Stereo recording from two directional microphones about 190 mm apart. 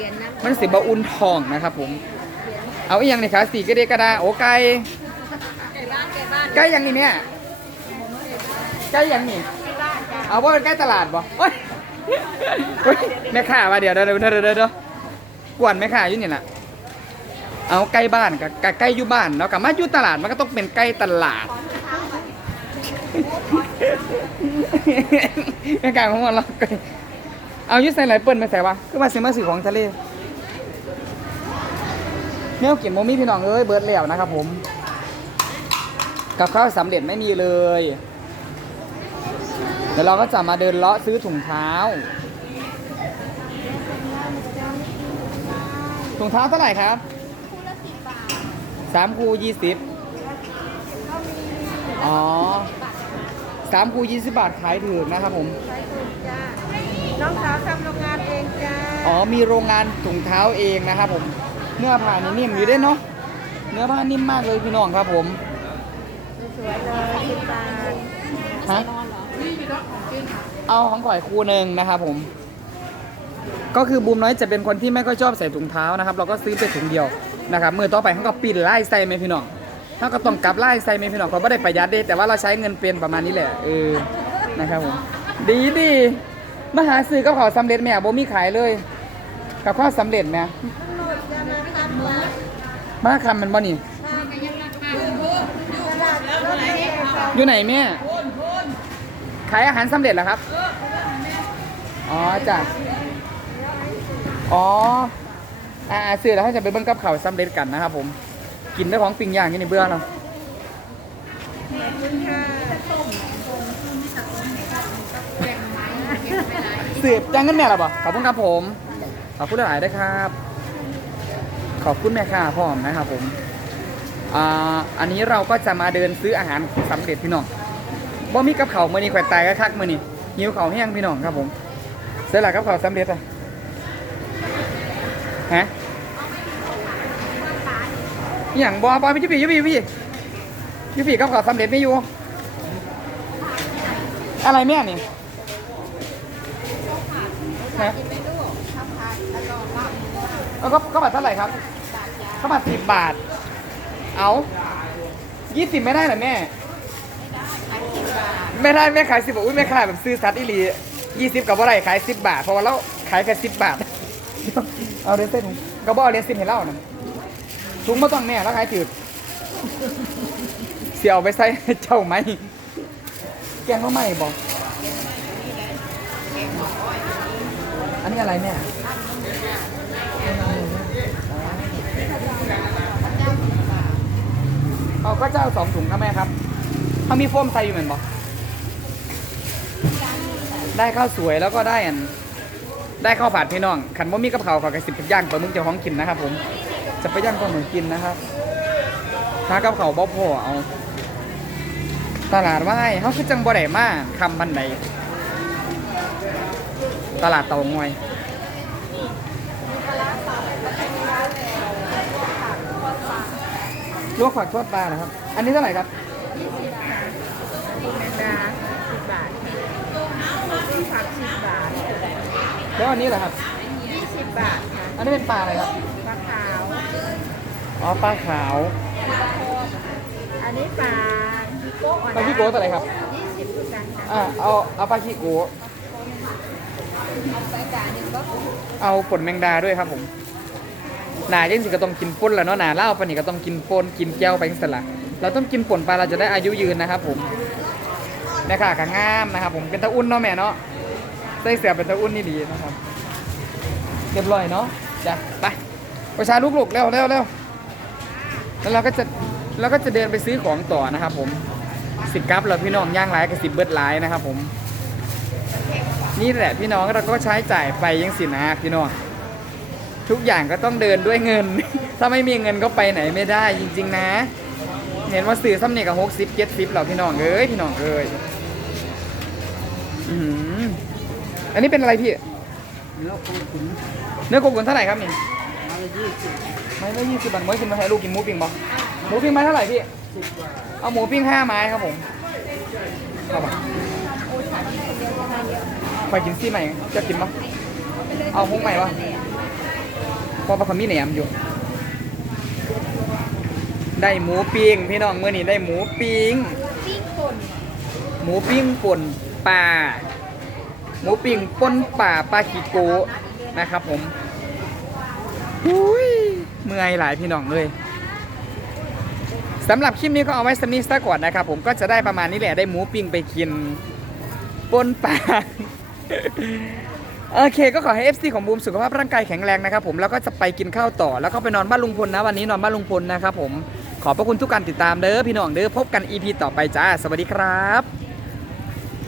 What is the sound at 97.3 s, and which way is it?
Speech, 30° right (ahead or behind).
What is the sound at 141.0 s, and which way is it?
Speech, 10° right (ahead or behind).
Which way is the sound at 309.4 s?
Centre (ahead or behind).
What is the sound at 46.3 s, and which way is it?
Speech, 40° right (ahead or behind).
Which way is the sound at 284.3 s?
5° right (ahead or behind).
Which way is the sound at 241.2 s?
Centre (ahead or behind).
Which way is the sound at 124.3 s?
10° right (ahead or behind).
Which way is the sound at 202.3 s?
Centre (ahead or behind).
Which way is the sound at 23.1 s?
Centre (ahead or behind).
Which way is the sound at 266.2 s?
5° right (ahead or behind).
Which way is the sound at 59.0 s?
45° right (ahead or behind).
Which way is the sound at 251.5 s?
10° left (ahead or behind).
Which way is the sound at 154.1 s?
5° left (ahead or behind).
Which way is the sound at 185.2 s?
10° right (ahead or behind).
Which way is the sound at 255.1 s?
Centre (ahead or behind).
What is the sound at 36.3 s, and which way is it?
Speech, 20° right (ahead or behind).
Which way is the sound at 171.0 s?
5° right (ahead or behind).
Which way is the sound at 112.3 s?
50° left (ahead or behind).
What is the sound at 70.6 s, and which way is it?
A man's voice, 35° right (ahead or behind).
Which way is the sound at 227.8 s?
5° left (ahead or behind).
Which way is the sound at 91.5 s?
25° left (ahead or behind).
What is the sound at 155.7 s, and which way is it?
Speech, 5° right (ahead or behind).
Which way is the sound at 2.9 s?
Centre (ahead or behind).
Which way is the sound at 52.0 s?
40° right (ahead or behind).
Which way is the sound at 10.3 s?
20° left (ahead or behind).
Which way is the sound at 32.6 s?
20° right (ahead or behind).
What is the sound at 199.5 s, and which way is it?
Speech, 5° right (ahead or behind).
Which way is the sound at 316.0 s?
Centre (ahead or behind).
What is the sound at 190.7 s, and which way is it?
Speech, 5° left (ahead or behind).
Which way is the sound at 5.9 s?
55° right (ahead or behind).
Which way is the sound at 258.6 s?
Centre (ahead or behind).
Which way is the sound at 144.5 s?
20° left (ahead or behind).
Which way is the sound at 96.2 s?
35° right (ahead or behind).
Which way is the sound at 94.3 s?
55° left (ahead or behind).